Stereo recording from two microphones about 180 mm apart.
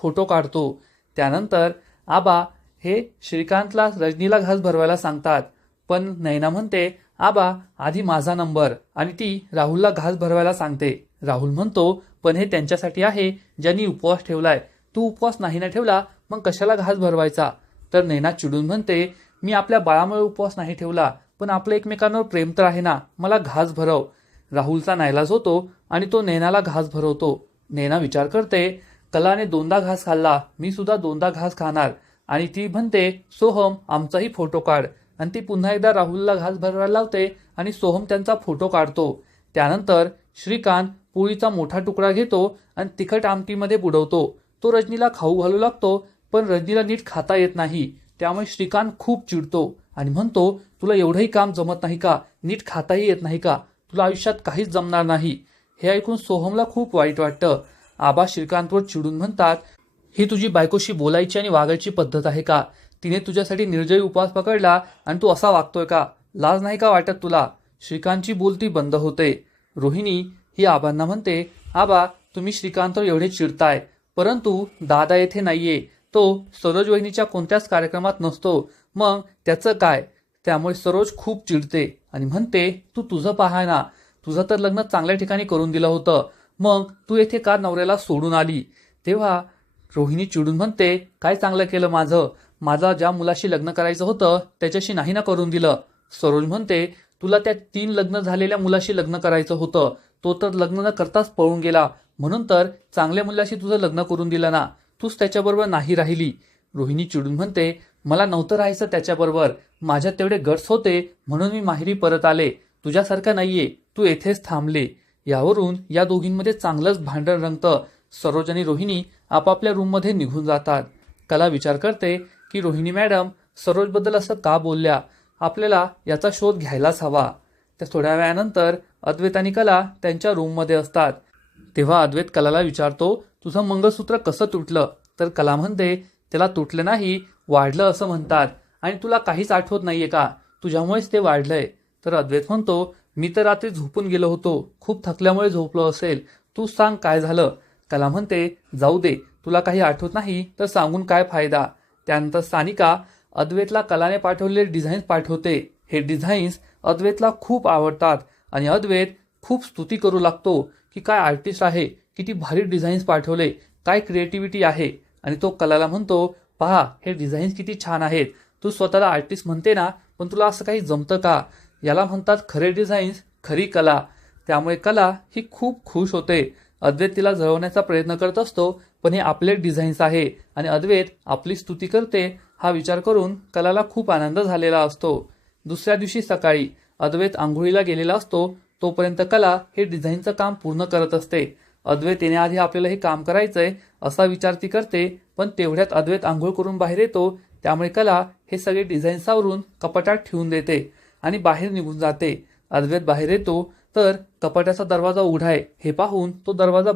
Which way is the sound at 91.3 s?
Centre (ahead or behind).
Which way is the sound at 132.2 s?
20° right (ahead or behind).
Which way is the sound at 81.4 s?
20° right (ahead or behind).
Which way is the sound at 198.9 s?
Centre (ahead or behind).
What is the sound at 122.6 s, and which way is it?
Speech, centre (ahead or behind).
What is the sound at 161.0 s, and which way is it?
Speech, 5° right (ahead or behind).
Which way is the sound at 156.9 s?
15° right (ahead or behind).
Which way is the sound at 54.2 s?
Centre (ahead or behind).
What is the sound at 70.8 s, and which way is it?
Speech, 20° right (ahead or behind).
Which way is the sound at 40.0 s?
20° right (ahead or behind).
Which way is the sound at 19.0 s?
Centre (ahead or behind).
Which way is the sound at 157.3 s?
Centre (ahead or behind).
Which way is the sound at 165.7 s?
20° right (ahead or behind).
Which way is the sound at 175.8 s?
25° right (ahead or behind).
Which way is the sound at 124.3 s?
20° right (ahead or behind).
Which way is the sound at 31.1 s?
20° right (ahead or behind).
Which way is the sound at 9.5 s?
20° right (ahead or behind).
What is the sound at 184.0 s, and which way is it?
Speech, centre (ahead or behind).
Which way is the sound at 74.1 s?
25° right (ahead or behind).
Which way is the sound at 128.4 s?
Centre (ahead or behind).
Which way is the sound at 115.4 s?
Centre (ahead or behind).